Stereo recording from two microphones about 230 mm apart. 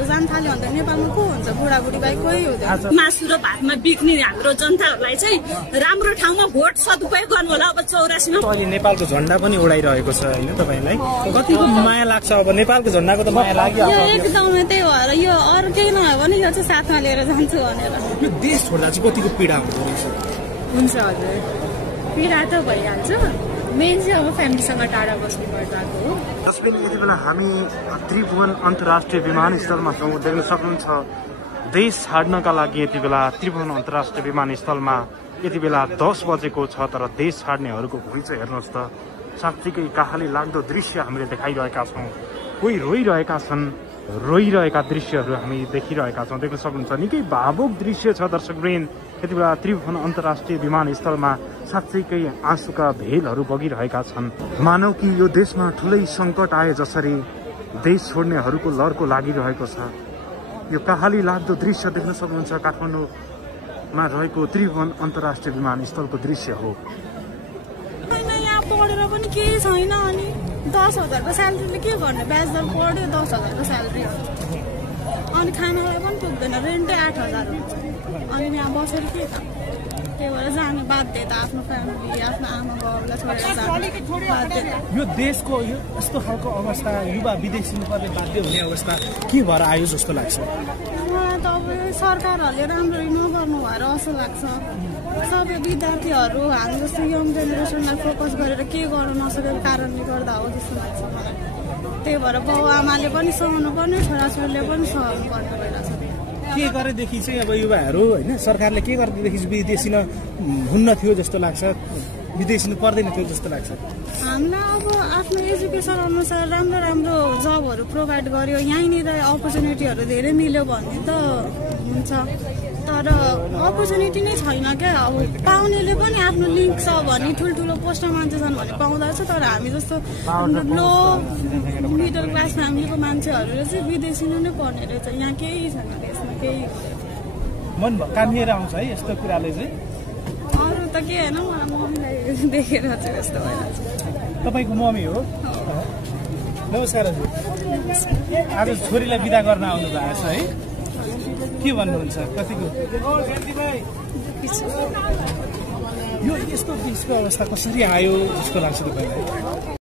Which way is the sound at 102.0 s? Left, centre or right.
Left.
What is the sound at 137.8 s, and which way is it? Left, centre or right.
Speech, centre.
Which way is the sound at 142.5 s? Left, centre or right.
Left.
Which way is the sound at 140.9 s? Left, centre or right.
Left.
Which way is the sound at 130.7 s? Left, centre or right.
Left.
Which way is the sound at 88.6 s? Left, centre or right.
Left.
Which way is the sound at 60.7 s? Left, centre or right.
Centre.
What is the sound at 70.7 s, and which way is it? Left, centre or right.
Speech, left.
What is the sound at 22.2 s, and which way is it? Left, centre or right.
A woman's voice, left.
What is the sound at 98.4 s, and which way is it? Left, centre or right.
Speech, left.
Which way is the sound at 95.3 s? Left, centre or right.
Left.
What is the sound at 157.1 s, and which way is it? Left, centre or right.
Speech, left.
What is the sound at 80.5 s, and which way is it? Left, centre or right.
Speech, left.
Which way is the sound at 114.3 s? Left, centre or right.
Left.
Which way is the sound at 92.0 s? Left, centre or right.
Left.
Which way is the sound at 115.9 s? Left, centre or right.
Left.